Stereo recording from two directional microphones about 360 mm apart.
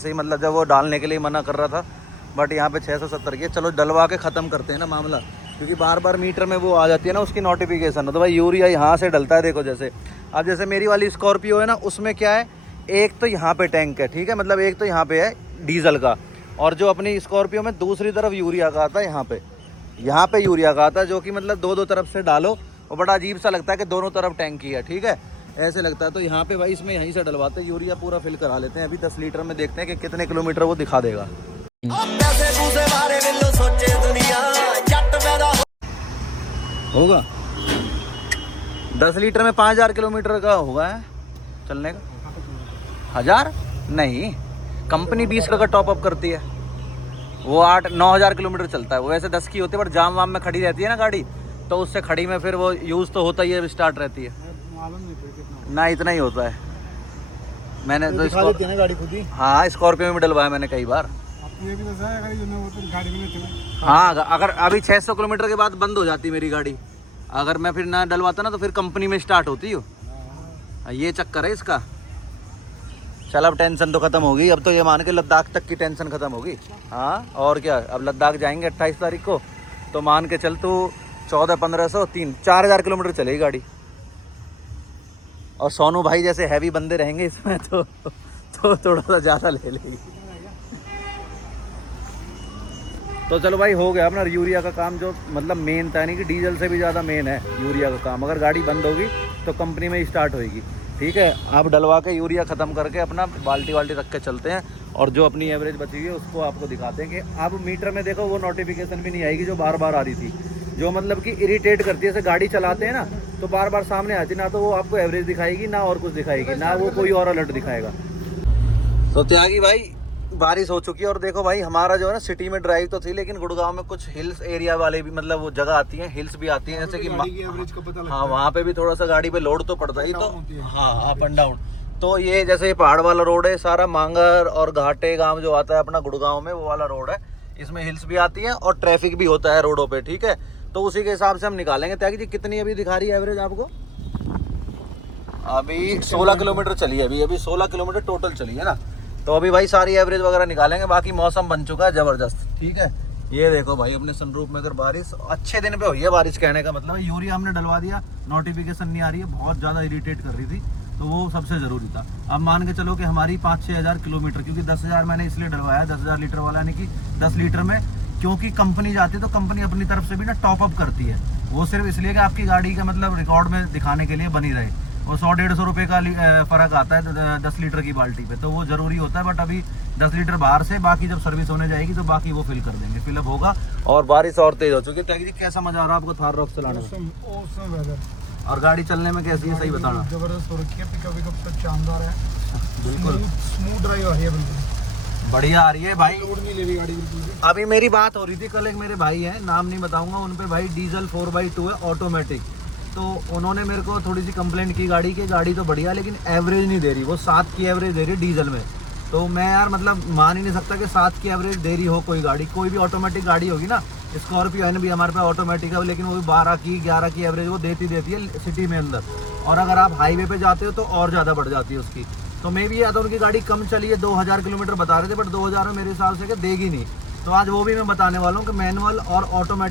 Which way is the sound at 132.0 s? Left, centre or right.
Centre.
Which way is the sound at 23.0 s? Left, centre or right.
Centre.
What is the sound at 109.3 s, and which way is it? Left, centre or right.
Speech, centre.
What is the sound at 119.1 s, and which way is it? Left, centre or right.
Speech, centre.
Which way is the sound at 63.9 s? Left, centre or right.
Centre.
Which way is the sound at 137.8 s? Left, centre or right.
Centre.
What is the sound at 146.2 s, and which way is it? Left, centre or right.
A man's voice, centre.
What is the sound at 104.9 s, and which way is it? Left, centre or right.
Speech, right.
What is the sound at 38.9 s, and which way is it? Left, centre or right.
Speech, centre.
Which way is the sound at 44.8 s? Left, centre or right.
Centre.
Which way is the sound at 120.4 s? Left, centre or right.
Centre.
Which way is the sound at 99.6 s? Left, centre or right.
Centre.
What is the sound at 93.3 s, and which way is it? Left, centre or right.
Speech, centre.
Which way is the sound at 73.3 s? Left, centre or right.
Centre.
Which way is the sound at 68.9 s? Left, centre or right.
Centre.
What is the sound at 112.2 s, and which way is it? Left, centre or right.
Speech, centre.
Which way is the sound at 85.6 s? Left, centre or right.
Centre.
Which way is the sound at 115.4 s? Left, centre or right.
Centre.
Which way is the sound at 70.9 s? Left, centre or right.
Centre.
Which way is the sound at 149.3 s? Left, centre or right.
Centre.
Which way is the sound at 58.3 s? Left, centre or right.
Right.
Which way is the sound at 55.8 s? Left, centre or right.
Centre.